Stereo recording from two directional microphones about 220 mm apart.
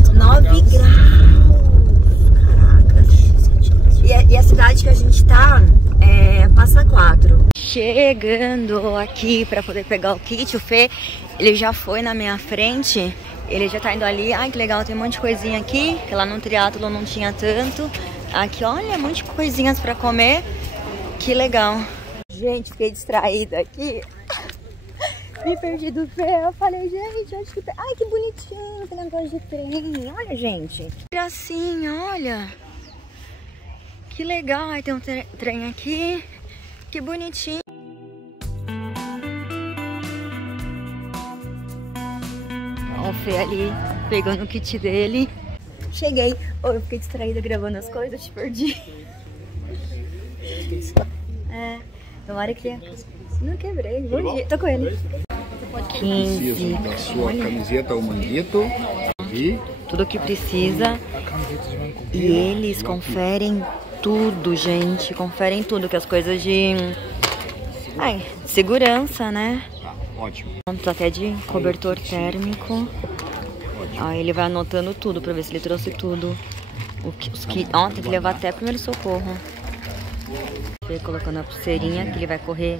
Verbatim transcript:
nove graus. Caraca. E a, e a cidade que a gente tá é Passa Quatro. Chegando aqui pra poder pegar o kit, o Fê, ele já foi na minha frente. Ele já tá indo ali. Ai, que legal, tem um monte de coisinha aqui, que lá no triatlo não tinha tanto. Aqui, olha, um monte de coisinhas pra comer. Que legal. Gente, fiquei distraída aqui. Me perdi do Fê. Eu falei, gente, acho que... Ai, que bonitinho esse negócio de trem. Olha, gente. Gracinha, olha. Que legal. Aí tem um trem aqui. Que bonitinho. O Fê ali pegando o kit dele. Cheguei. Oh, eu fiquei distraída gravando as coisas, eu te perdi. É, tomara que... Não quebrei. Bom dia. Tô com ele. quinze. Da sua camiseta ou manguito. E... tudo que precisa. E eles conferem tudo, gente. Conferem tudo, que as coisas de... Ai, segurança, né? Ótimo. Até de cobertor térmico. Aí ele vai anotando tudo pra ver se ele trouxe tudo. O que, os que, ó, tem que levar até primeiro socorro. Ele colocando a pulseirinha que ele vai correr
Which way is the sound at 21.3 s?
15° left (ahead or behind).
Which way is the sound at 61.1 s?
30° left (ahead or behind).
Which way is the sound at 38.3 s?
Centre (ahead or behind).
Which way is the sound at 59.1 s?
5° left (ahead or behind).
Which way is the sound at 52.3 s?
5° left (ahead or behind).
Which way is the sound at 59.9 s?
5° left (ahead or behind).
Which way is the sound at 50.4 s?
15° left (ahead or behind).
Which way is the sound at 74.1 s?
Centre (ahead or behind).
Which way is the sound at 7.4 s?
5° left (ahead or behind).